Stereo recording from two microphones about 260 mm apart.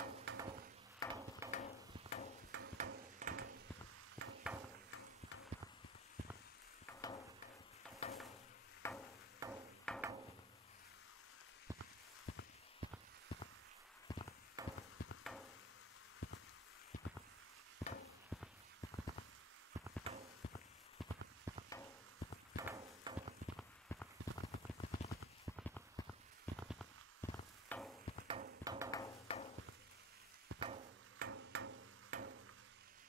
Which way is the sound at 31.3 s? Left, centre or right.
Right.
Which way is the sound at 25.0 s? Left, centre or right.
Left.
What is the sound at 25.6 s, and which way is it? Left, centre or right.
Clip-clop, centre.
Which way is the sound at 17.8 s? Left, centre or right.
Centre.